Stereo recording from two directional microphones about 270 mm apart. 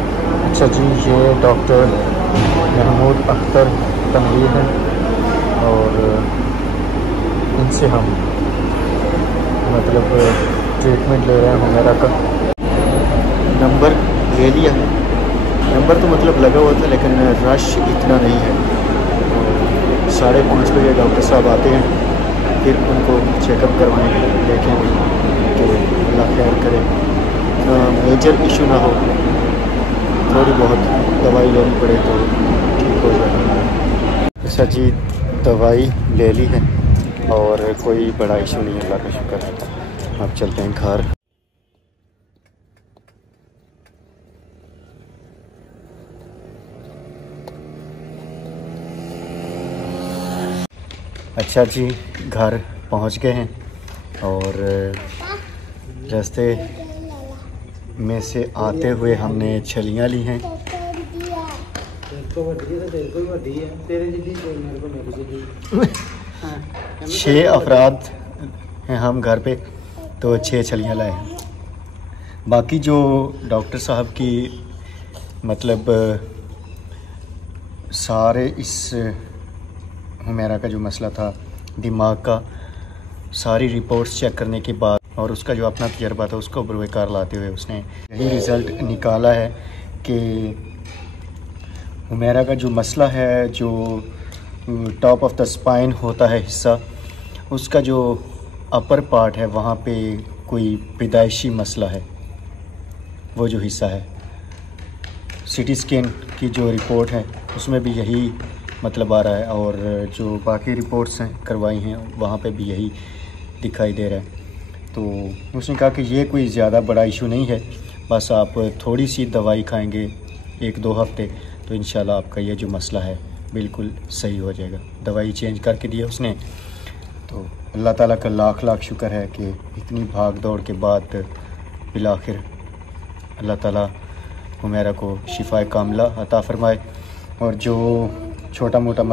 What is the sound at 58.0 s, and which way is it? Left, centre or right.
Speech, centre.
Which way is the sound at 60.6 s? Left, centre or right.
Right.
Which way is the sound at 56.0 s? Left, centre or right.
Centre.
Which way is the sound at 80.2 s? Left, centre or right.
Centre.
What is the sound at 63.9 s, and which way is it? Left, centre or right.
Speech, centre.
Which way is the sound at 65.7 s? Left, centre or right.
Centre.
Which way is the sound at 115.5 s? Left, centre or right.
Centre.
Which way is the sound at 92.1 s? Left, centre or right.
Centre.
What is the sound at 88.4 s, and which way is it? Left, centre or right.
Speech, centre.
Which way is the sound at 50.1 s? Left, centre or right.
Centre.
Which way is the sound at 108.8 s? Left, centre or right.
Centre.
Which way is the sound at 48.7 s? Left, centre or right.
Centre.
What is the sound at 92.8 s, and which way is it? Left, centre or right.
A man's voice, centre.